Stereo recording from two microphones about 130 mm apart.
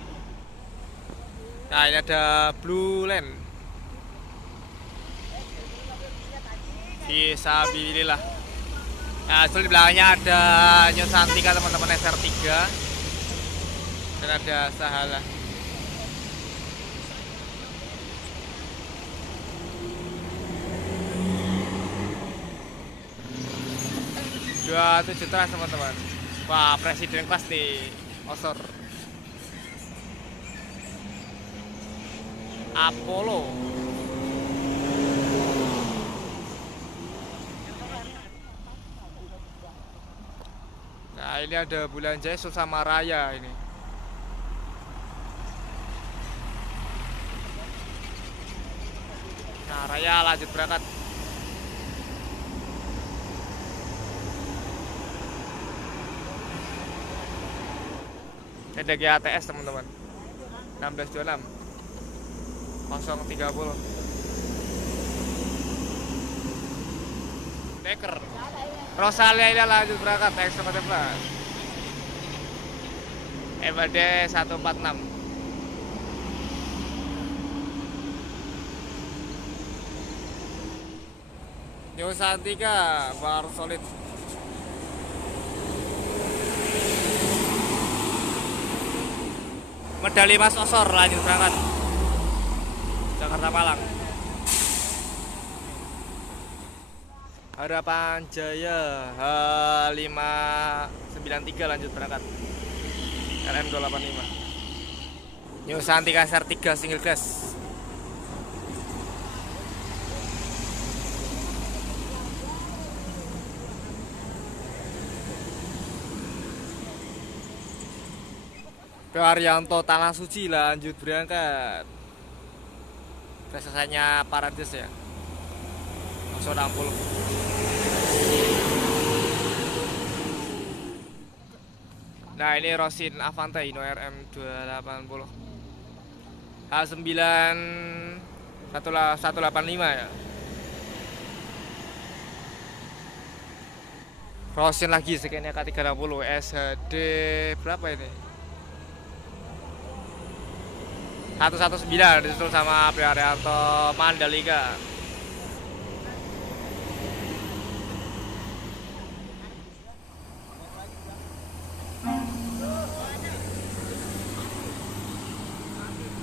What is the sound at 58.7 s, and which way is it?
Speech, 10° left (ahead or behind).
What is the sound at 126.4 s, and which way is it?
Speech, 40° left (ahead or behind).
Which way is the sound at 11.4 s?
35° left (ahead or behind).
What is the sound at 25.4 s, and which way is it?
Speech, 35° left (ahead or behind).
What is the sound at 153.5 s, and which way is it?
Mantra, 55° left (ahead or behind).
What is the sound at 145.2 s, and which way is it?
Speech, 10° right (ahead or behind).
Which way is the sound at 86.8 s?
70° left (ahead or behind).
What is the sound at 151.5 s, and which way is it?
Speech, 40° left (ahead or behind).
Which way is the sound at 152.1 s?
25° left (ahead or behind).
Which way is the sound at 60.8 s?
25° left (ahead or behind).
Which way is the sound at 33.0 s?
45° left (ahead or behind).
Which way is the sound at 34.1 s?
55° left (ahead or behind).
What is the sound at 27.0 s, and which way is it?
Speech, 20° left (ahead or behind).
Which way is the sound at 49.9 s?
15° left (ahead or behind).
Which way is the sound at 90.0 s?
15° left (ahead or behind).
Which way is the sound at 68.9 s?
15° left (ahead or behind).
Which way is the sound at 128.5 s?
15° left (ahead or behind).